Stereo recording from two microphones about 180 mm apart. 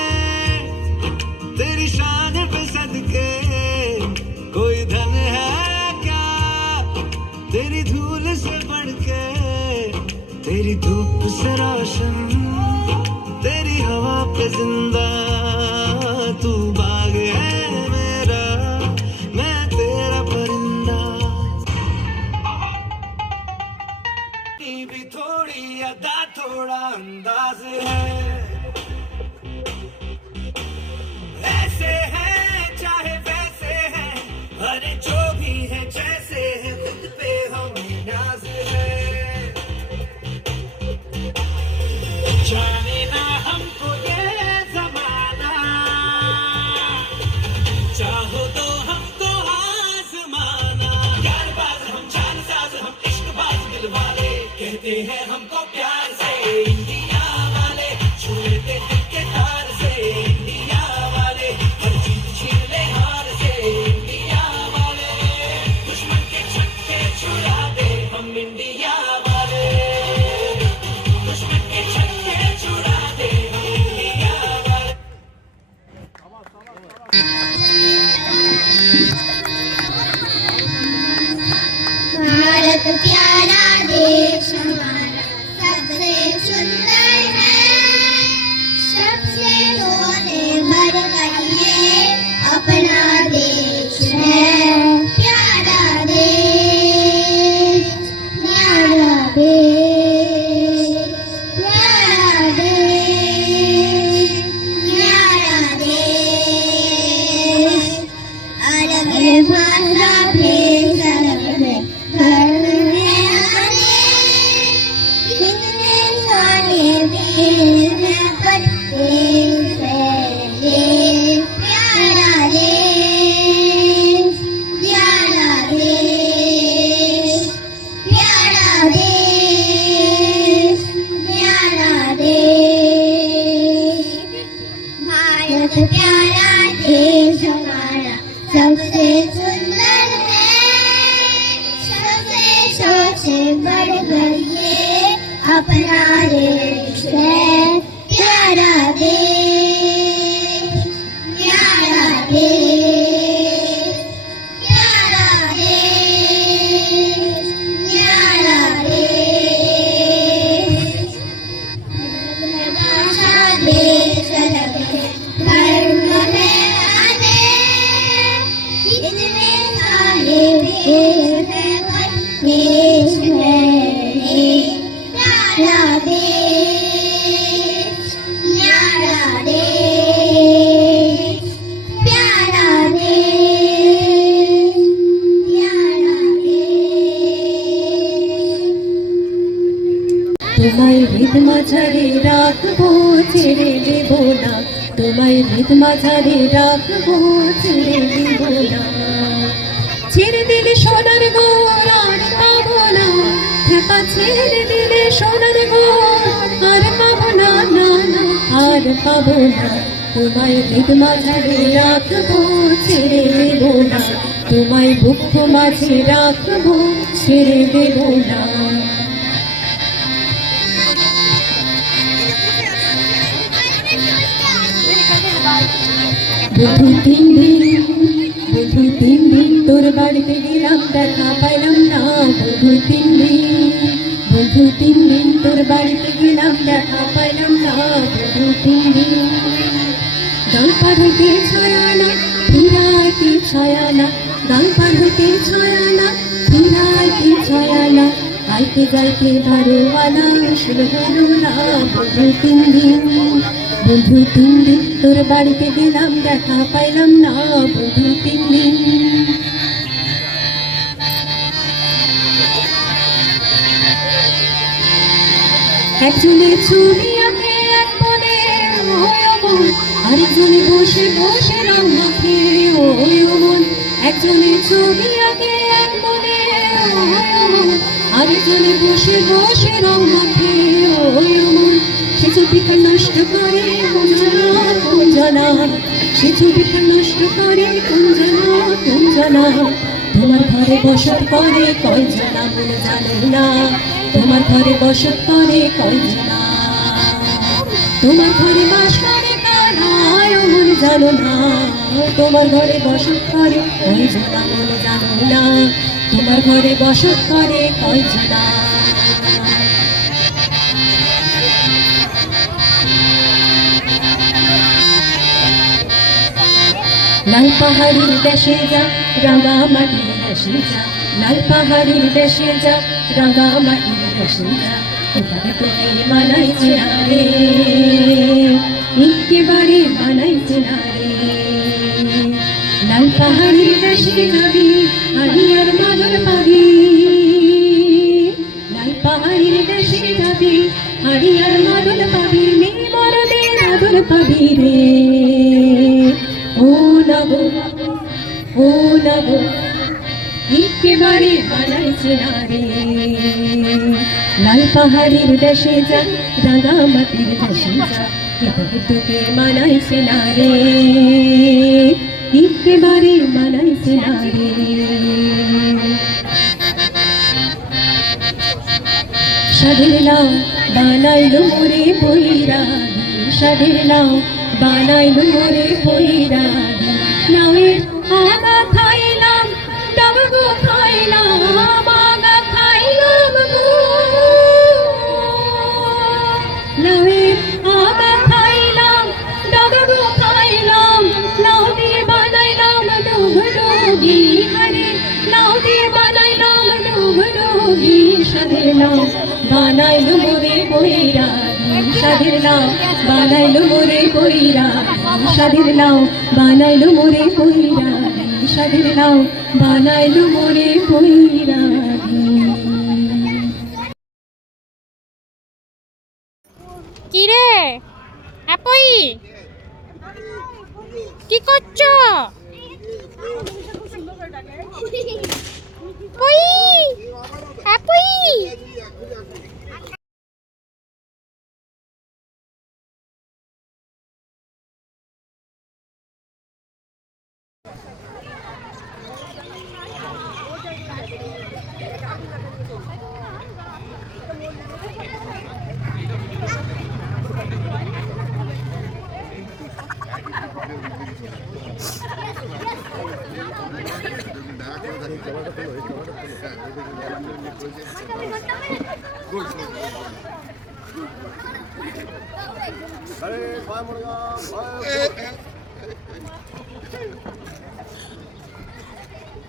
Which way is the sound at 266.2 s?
90° left.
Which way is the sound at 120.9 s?
90° left.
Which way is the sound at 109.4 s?
45° left (ahead or behind).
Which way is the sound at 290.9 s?
90° left.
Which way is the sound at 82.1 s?
40° left (ahead or behind).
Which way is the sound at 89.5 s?
45° left (ahead or behind).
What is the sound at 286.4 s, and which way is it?
Speech, 40° left (ahead or behind).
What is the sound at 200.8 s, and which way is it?
Music, 40° left (ahead or behind).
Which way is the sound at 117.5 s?
45° left (ahead or behind).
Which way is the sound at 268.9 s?
40° left (ahead or behind).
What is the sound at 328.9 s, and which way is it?
Music, 45° left (ahead or behind).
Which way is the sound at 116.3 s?
45° left (ahead or behind).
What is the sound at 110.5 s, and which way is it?
Child singing, 90° left.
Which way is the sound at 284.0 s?
40° left (ahead or behind).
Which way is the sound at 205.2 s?
45° left (ahead or behind).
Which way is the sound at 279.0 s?
40° left (ahead or behind).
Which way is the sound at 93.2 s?
90° left.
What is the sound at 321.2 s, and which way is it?
Music, 50° left (ahead or behind).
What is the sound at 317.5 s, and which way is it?
Speech, 90° left.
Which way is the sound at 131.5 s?
45° left (ahead or behind).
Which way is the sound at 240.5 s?
45° left (ahead or behind).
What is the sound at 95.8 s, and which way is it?
Music, 45° left (ahead or behind).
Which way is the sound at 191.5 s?
40° left (ahead or behind).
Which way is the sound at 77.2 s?
40° left (ahead or behind).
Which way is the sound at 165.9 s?
45° left (ahead or behind).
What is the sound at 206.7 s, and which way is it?
Music, 45° left (ahead or behind).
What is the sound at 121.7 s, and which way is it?
Music, 90° left.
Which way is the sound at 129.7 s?
90° left.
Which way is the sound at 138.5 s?
45° left (ahead or behind).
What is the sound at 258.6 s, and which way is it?
Music, 35° left (ahead or behind).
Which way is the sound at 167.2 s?
90° left.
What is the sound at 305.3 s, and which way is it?
Music, 40° left (ahead or behind).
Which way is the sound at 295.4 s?
90° left.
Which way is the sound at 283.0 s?
90° left.